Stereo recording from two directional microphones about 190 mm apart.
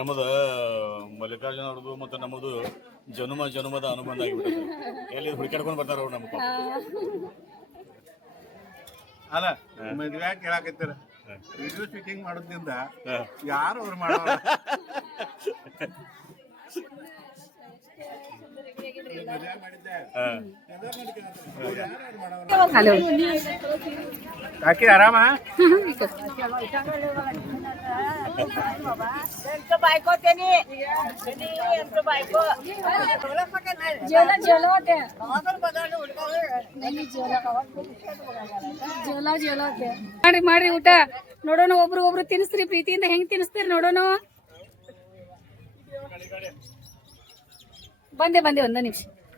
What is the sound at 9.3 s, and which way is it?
A man's voice, 5° left (ahead or behind).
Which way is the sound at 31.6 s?
10° right (ahead or behind).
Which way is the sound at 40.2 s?
5° left (ahead or behind).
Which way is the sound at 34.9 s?
5° left (ahead or behind).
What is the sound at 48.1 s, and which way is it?
A woman's voice, 15° left (ahead or behind).